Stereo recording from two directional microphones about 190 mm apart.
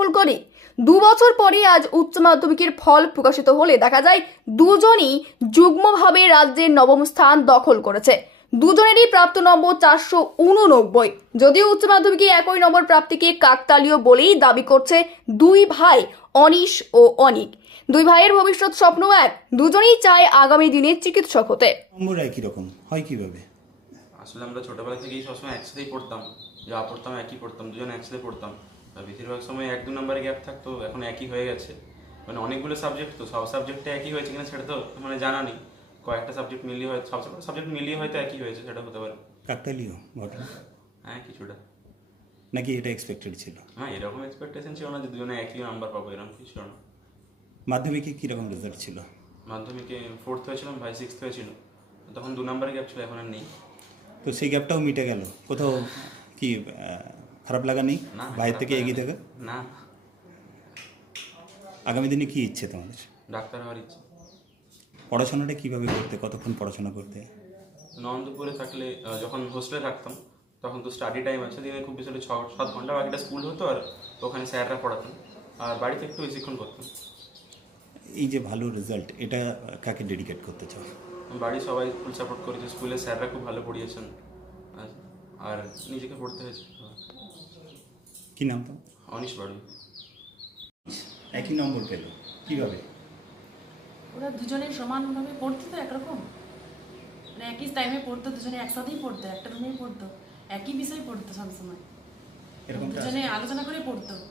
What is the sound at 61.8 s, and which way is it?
Speech, 45° right (ahead or behind).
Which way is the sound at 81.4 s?
5° right (ahead or behind).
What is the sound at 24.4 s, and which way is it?
Speech, 5° right (ahead or behind).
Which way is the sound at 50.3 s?
5° right (ahead or behind).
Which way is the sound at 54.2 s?
45° right (ahead or behind).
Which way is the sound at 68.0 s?
5° right (ahead or behind).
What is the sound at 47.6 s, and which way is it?
Speech, 45° right (ahead or behind).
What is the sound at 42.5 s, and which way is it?
Speech, 45° right (ahead or behind).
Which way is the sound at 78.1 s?
45° right (ahead or behind).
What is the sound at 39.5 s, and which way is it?
A man's voice, 50° right (ahead or behind).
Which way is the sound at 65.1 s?
45° right (ahead or behind).